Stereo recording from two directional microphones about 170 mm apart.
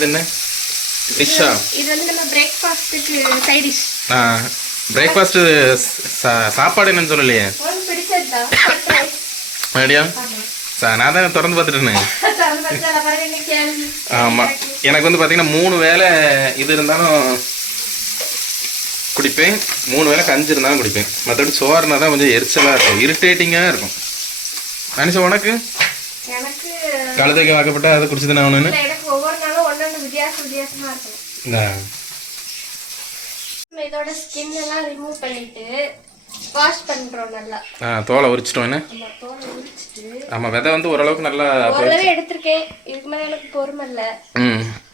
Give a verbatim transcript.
என்ன டிஷ்ஷா? இது வந்து நம்ம பிரேக்ஃபாஸ்ட்க்கு சைடு டிஷ். ஆ பிரேக்ஃபாஸ்ட் சாப்பாடு என்னன்னு சொல்லலையே. உங்களுக்கு பிடிச்சதா? அப்படியா? நான் தான் திறந்து பார்த்துட்டேன். ஆமாம், எனக்கு வந்து பார்த்தீங்கன்னா மூணு வேளை இது இருந்தாலும் குடிப்பேன், மூணு வேளை கஞ்சி இருந்தாலும் குடிப்பேன். மற்றபடி சோறுனா தான் கொஞ்சம் எரிச்சலாக இருக்கும், இரிட்டேட்டிங்காக இருக்கும். அனிஷா உனக்கு? எனக்கு கழுதைக்கு வாக்கப்பட்ட அதை குடிச்சு தானே ஒன்று. எனக்கு ஒவ்வொரு நாளும் ஒன்று வித்தியாசம் வித்தியாசமாக இருக்கும். இதோட ஸ்கின் எல்லாம் ரிமூவ் பண்ணிட்டு வாஷ் பண்றோம் நல்லா. ஆ தோலை உரிச்சிட்டோம். என்ன? ஆமா தோலை உரிச்சிட்டு. ஆமா விதை வந்து ஓரளவுக்கு நல்லா ஓரளவு எடுத்துர்க்கேன். இதுக்கு மேல எனக்கு பொறுமை இல்ல. ம்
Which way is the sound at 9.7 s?
Centre (ahead or behind).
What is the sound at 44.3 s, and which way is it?
A man's voice, centre (ahead or behind).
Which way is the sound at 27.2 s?
50° left (ahead or behind).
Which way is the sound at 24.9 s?
Centre (ahead or behind).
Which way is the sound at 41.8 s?
40° left (ahead or behind).